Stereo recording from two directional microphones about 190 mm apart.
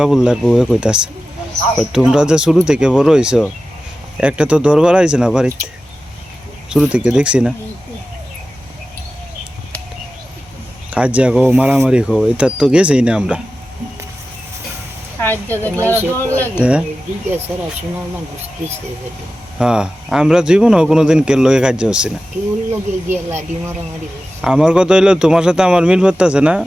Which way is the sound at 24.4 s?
5° right (ahead or behind).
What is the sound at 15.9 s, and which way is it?
Speech, 10° right (ahead or behind).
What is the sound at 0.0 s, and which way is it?
Speech, 5° right (ahead or behind).